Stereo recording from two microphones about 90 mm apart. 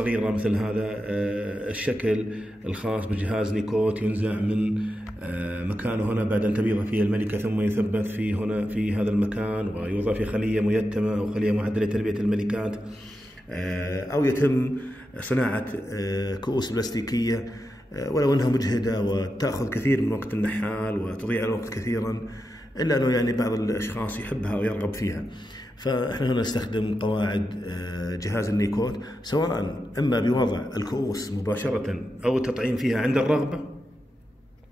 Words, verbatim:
صغيرة مثل هذا الشكل الخاص بجهاز نيكوت، ينزع من مكانه هنا بعد أن تبيض فيه الملكة، ثم يثبت في هنا في هذا المكان، ويوضع في خلية ميتمة أو خلية معدلة لتربية الملكات، أو يتم صناعة كؤوس بلاستيكية ولو أنها مجهدة وتأخذ كثير من وقت النحال وتضيع الوقت كثيرا، إلا أنه يعني بعض الأشخاص يحبها ويرغب فيها. فإحنا هنا نستخدم قواعد جهاز النيكوت، سواء إما بوضع الكؤوس مباشرة أو التطعيم فيها عند الرغبة،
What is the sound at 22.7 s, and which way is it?
Speech, 45° left (ahead or behind).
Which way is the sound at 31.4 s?
20° left (ahead or behind).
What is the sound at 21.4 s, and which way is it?
A man's voice, 30° left (ahead or behind).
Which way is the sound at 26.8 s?
65° left (ahead or behind).